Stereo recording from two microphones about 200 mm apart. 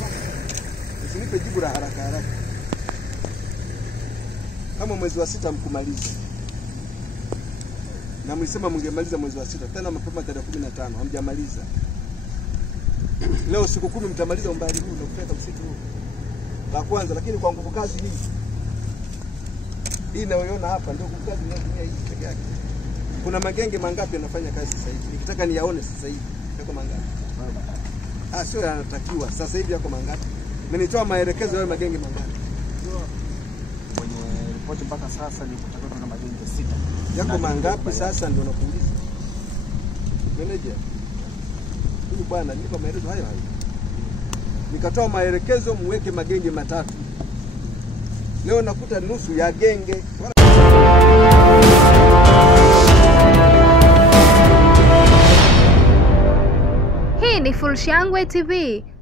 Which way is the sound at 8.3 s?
10° left (ahead or behind).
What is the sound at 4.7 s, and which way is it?
Speech, 15° left (ahead or behind).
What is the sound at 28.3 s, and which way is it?
Speech, 10° left (ahead or behind).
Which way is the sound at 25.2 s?
10° left (ahead or behind).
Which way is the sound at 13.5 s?
5° left (ahead or behind).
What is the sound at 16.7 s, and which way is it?
Speech, 10° left (ahead or behind).